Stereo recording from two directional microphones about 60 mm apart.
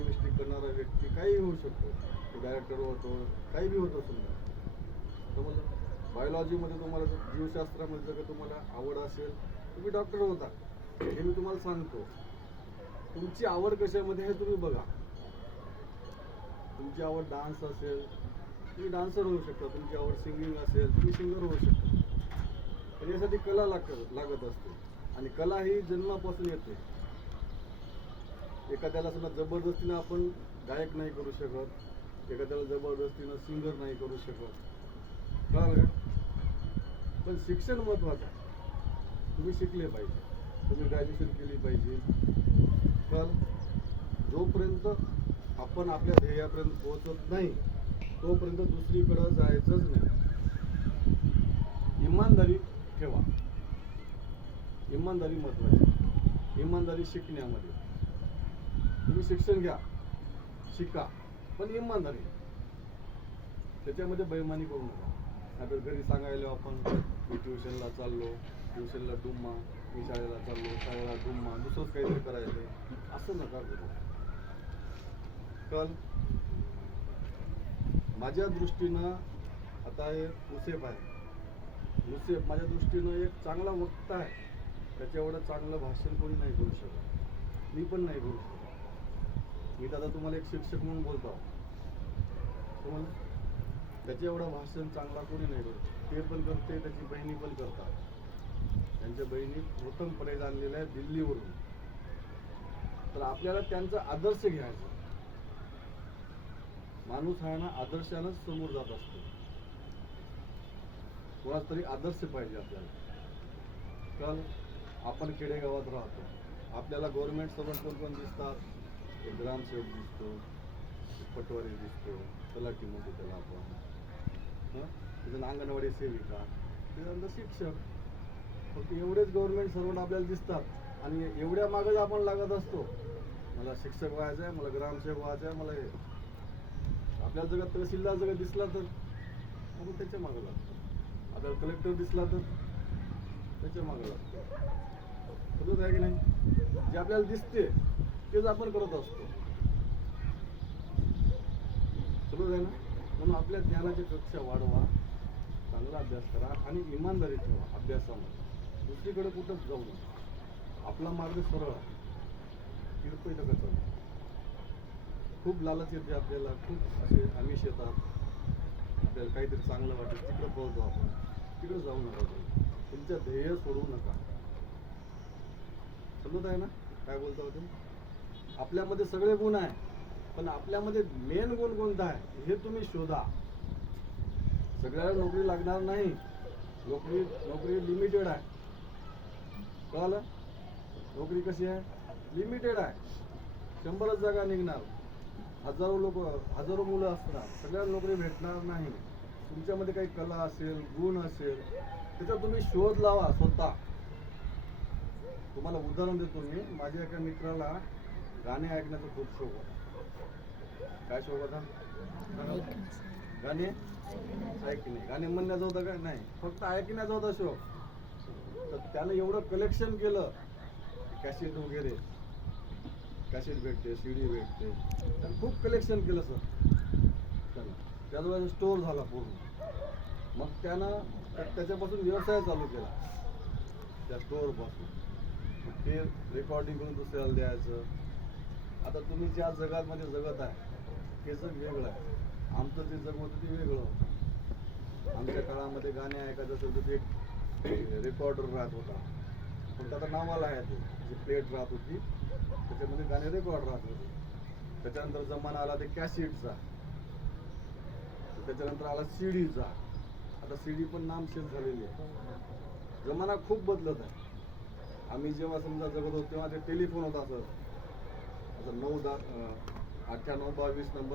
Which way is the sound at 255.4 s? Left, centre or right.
Left.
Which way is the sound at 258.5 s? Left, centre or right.
Left.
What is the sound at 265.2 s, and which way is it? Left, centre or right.
A man's voice, left.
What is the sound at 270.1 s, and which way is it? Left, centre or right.
A man's voice, left.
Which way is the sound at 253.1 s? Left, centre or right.
Left.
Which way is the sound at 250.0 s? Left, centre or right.
Left.